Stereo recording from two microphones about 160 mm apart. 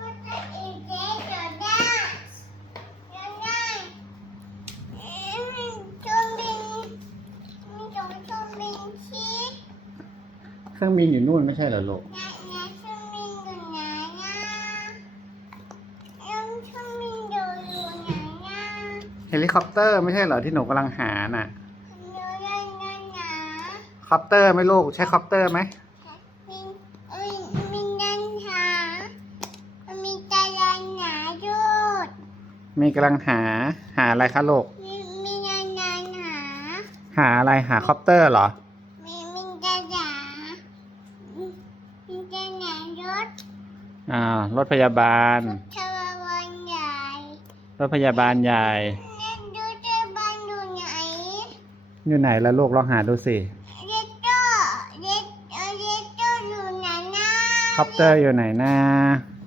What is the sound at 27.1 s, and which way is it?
Babbling, 20° left (ahead or behind).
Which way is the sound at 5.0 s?
15° left (ahead or behind).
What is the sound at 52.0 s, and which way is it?
Speech, 20° right (ahead or behind).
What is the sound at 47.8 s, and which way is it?
Speech, centre (ahead or behind).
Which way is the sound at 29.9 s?
5° left (ahead or behind).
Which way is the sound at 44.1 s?
Centre (ahead or behind).